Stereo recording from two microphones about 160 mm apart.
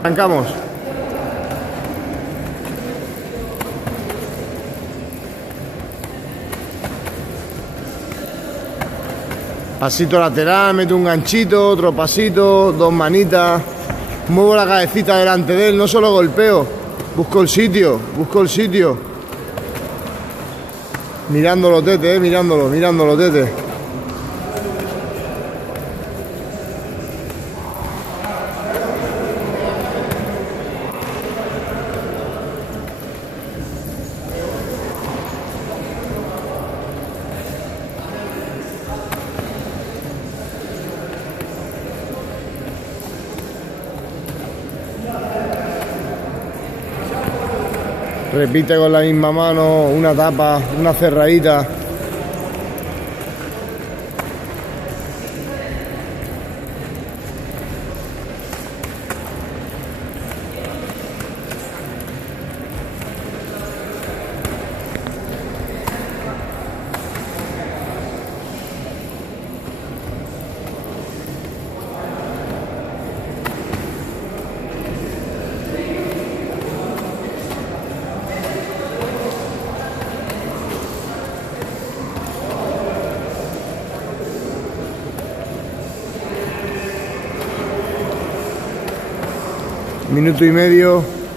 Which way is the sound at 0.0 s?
5° left (ahead or behind).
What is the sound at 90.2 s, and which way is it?
Speech, 15° left (ahead or behind).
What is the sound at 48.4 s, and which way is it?
Speech, 25° left (ahead or behind).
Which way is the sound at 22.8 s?
5° left (ahead or behind).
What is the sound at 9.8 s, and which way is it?
Speech, 5° left (ahead or behind).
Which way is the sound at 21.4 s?
5° left (ahead or behind).